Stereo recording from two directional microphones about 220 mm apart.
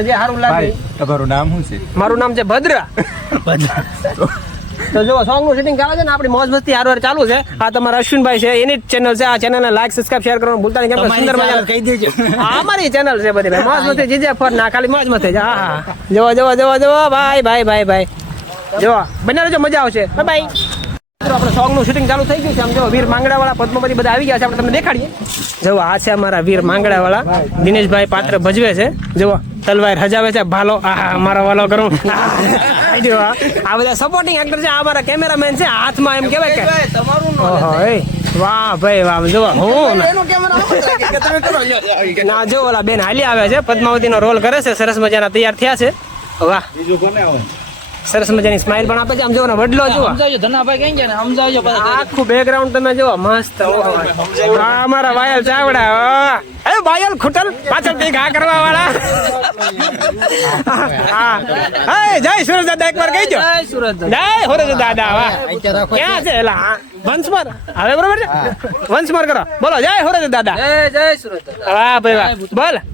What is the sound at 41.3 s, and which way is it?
Speech, 20° right (ahead or behind).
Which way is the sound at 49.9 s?
30° right (ahead or behind).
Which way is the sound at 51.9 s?
5° left (ahead or behind).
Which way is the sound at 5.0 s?
10° left (ahead or behind).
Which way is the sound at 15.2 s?
10° left (ahead or behind).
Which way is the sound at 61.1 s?
5° left (ahead or behind).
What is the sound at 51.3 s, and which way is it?
Speech, 20° left (ahead or behind).